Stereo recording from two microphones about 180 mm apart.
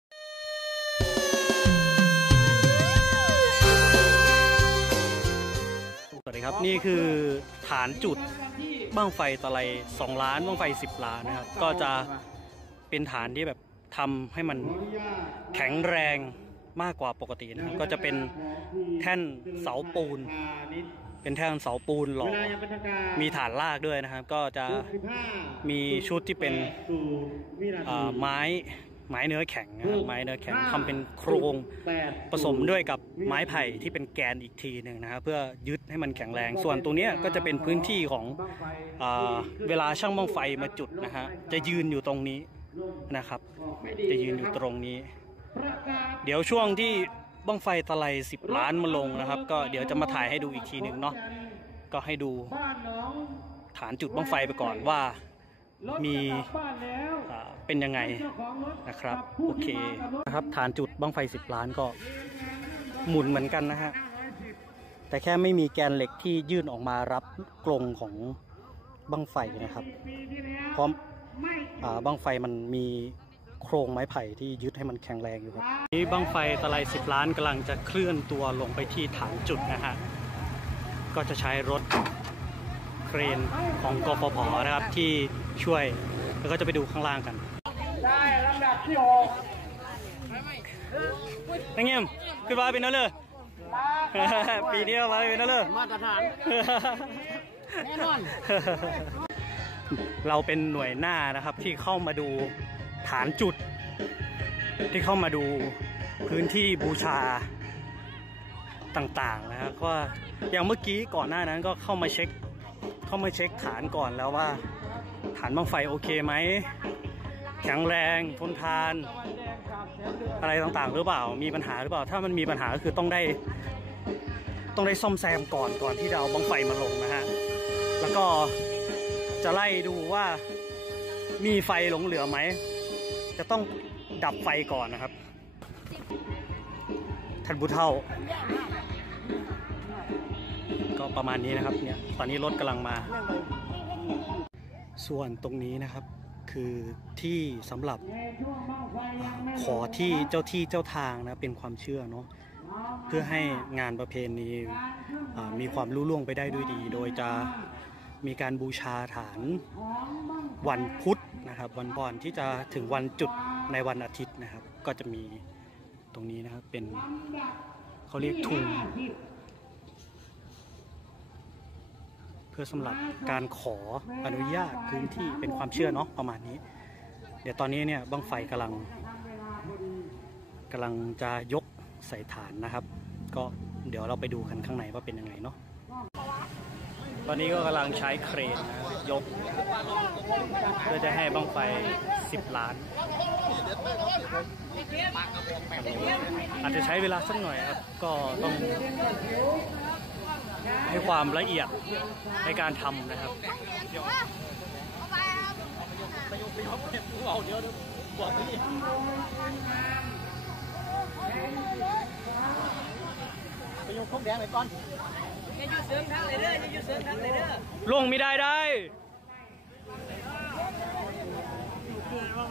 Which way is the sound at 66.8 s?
10° right (ahead or behind).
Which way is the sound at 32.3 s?
5° left (ahead or behind).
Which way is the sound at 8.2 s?
25° right (ahead or behind).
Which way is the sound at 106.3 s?
15° left (ahead or behind).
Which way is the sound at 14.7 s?
45° right (ahead or behind).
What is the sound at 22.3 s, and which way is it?
A man's voice, 45° right (ahead or behind).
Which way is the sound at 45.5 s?
55° right (ahead or behind).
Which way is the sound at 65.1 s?
15° right (ahead or behind).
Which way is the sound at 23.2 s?
Centre (ahead or behind).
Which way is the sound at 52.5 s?
20° right (ahead or behind).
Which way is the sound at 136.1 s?
50° left (ahead or behind).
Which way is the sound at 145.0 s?
Centre (ahead or behind).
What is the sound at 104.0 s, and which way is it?
Music, 20° right (ahead or behind).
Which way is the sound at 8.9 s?
Centre (ahead or behind).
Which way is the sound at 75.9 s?
5° left (ahead or behind).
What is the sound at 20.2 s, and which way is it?
A man's voice, 45° right (ahead or behind).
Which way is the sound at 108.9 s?
10° left (ahead or behind).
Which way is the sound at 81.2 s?
5° left (ahead or behind).